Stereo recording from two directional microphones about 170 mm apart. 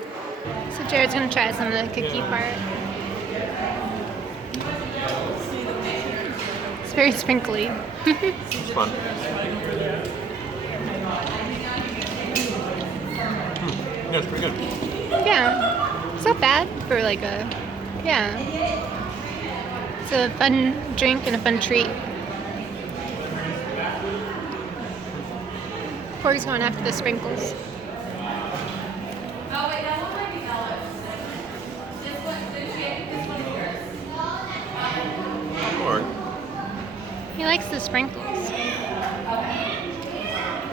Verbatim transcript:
So Jared's gonna try some of the cookie part. It's very sprinkly. It's fun. Mm. Yeah, it's pretty good. Yeah, it's not bad for like a, yeah. It's a fun drink and a fun treat. Corey's going after the sprinkles. He likes the sprinkles.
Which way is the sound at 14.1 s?
20° left (ahead or behind).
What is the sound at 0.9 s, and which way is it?
A woman's voice, 5° left (ahead or behind).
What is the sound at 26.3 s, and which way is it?
A woman's voice, 10° right (ahead or behind).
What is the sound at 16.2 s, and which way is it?
Speech, centre (ahead or behind).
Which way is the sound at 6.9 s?
Centre (ahead or behind).